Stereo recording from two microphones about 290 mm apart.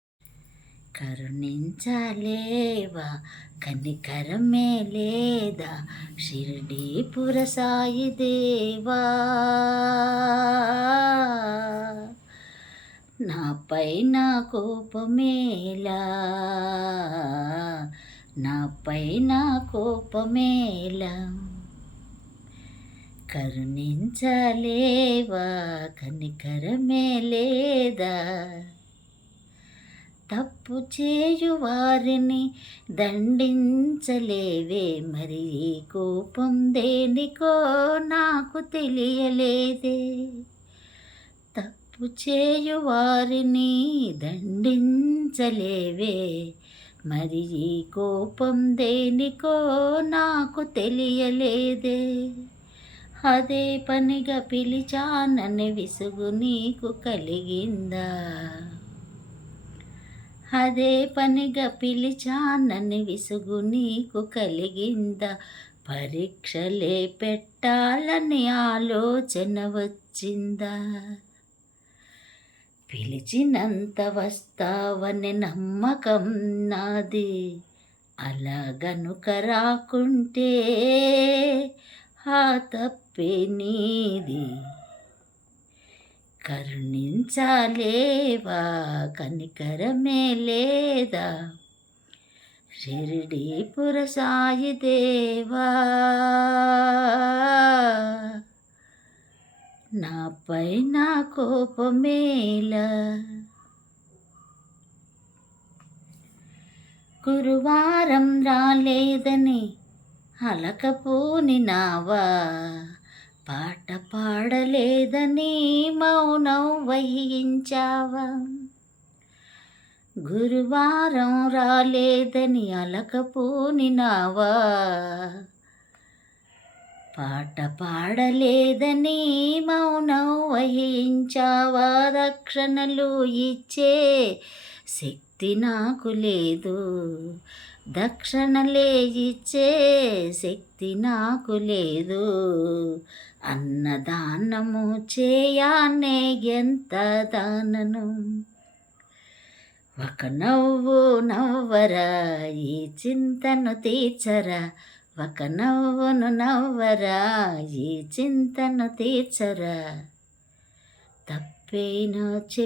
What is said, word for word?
కరుణించలేవా కనికరమే లేదా షిరిడీపుర సాయి దేవా, నాపైన కోపమేలా నాపైన కోపమేలా, కరుణించలేవా కనికరమే లేదా, తప్పు చేయువారిని దండించలేవే మరి ఈ కోపం దేనికో నాకు తెలియలేదే, తప్పు చేయువారిని దండించలేవే మరి ఈ కోపం దేనికో నాకు తెలియలేదే, అదే పనిగా పిలిచానని విసుగు నీకు కలిగిందా, అదే పనిగా పిలిచానని విసుగు నీకు కలిగిందా, పరీక్షలే పెట్టాలని ఆలోచన వచ్చిందా, పిలిచినంత వస్తావని నమ్మకం నాది, అలాగనుక రాకుంటే ఆ తప్పే నీది, కరుణించలేవా కనికరమే లేదా షిరిడీపుర సాయి దేవా, నాపైన కోపమేలా, గురువారం రాలేదని అలకపోనినావా, పాట పాడలేదని మౌనం వహించావా, గురువారం రాలేదని అలకపోనినావా, పాట పాడలేదని మౌనం వహించావా, రక్షణలు ఇచ్చే శక్తి నాకు లేదు, దక్షిణలే ఇచ్చే శక్తి నాకు లేదు, అన్నదానము చేయానే ఎంత దానను, ఒక నవ్వు నవ్వరా ఈ చింతను తీర్చరా, ఒక నవ్వును నవ్వరా ఈ చింతను తీర్చరా, తప్పేనో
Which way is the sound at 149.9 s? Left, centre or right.
Centre.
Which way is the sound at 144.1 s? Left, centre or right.
Centre.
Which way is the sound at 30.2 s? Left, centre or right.
Centre.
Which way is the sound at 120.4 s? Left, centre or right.
Centre.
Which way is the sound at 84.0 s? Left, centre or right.
Centre.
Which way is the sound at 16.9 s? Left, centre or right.
Centre.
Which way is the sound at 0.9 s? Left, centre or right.
Centre.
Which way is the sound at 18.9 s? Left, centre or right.
Centre.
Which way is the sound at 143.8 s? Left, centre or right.
Centre.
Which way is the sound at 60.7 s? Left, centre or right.
Centre.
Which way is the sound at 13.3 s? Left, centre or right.
Centre.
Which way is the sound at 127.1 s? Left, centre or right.
Centre.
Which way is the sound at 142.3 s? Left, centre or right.
Centre.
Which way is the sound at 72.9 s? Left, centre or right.
Centre.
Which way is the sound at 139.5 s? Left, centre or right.
Centre.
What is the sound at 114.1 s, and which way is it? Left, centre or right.
Mantra, centre.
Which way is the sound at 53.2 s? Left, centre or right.
Centre.